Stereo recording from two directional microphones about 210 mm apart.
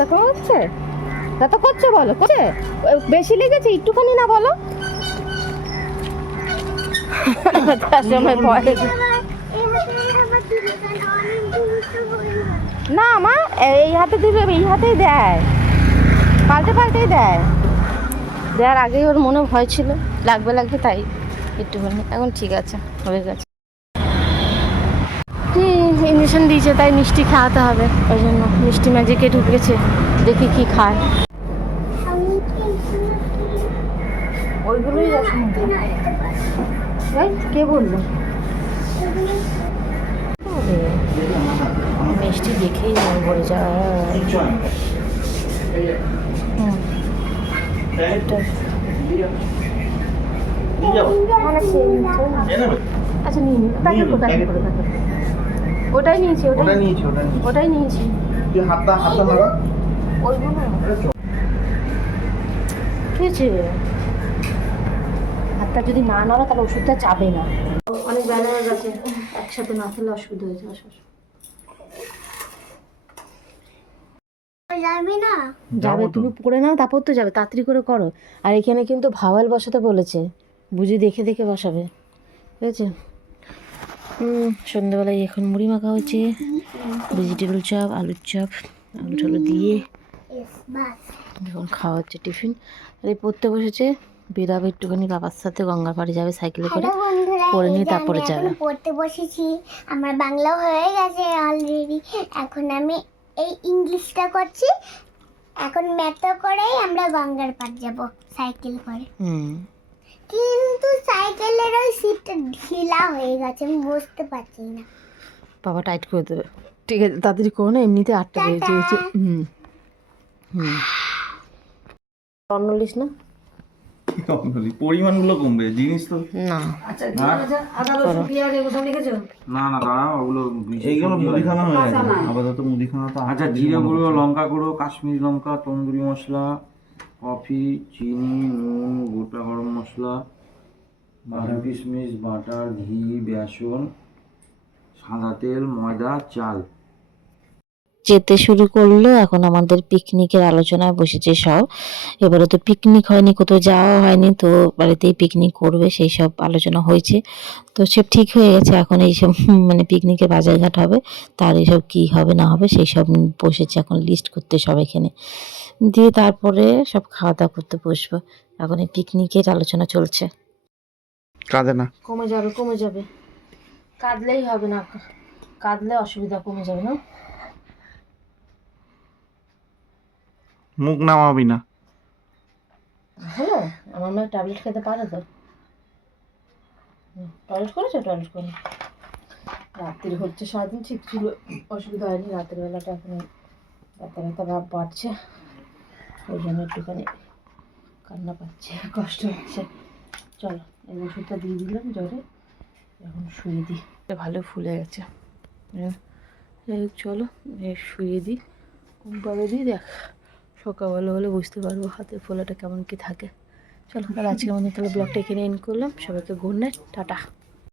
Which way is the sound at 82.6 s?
20° right (ahead or behind).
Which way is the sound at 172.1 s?
25° left (ahead or behind).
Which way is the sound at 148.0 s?
40° right (ahead or behind).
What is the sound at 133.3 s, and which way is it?
Speech, 5° right (ahead or behind).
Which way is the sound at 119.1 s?
10° right (ahead or behind).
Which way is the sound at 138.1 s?
10° left (ahead or behind).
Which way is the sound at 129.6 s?
10° left (ahead or behind).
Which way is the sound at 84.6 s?
Centre (ahead or behind).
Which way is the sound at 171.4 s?
10° left (ahead or behind).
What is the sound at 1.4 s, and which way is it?
Speech, 35° left (ahead or behind).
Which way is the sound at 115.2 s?
15° right (ahead or behind).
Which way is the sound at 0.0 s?
45° left (ahead or behind).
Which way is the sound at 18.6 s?
Centre (ahead or behind).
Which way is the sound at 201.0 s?
Centre (ahead or behind).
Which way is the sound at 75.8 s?
30° right (ahead or behind).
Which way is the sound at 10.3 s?
50° right (ahead or behind).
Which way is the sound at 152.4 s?
35° right (ahead or behind).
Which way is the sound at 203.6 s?
Centre (ahead or behind).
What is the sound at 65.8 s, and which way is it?
Speech, 40° right (ahead or behind).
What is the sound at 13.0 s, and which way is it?
Speech, 5° right (ahead or behind).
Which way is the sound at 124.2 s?
60° left (ahead or behind).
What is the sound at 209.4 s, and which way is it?
Speech, centre (ahead or behind).